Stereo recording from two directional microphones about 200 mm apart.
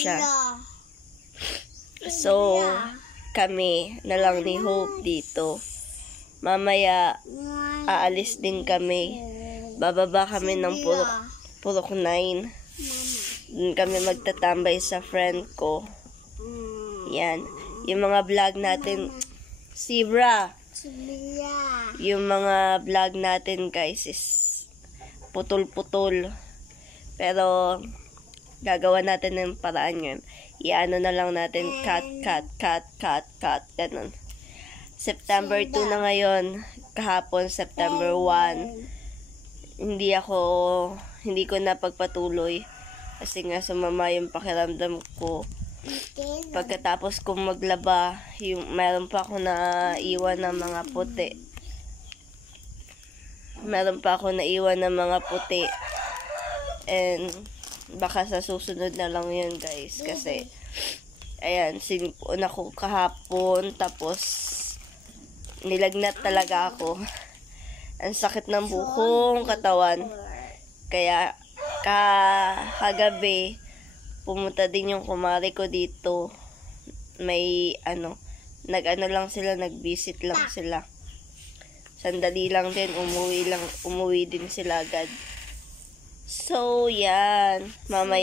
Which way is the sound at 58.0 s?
5° right (ahead or behind).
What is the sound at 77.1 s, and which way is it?
Speech, 5° right (ahead or behind).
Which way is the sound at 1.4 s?
5° right (ahead or behind).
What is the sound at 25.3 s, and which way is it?
Speech, 5° right (ahead or behind).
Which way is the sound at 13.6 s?
Centre (ahead or behind).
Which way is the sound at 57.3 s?
20° right (ahead or behind).